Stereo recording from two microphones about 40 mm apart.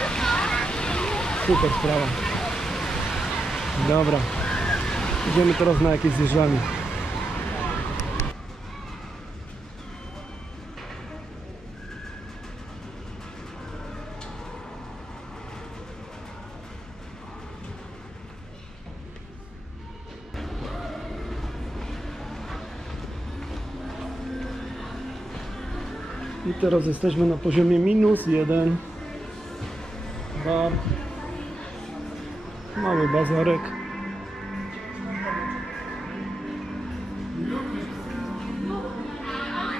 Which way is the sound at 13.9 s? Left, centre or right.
Centre.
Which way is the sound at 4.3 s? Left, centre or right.
Left.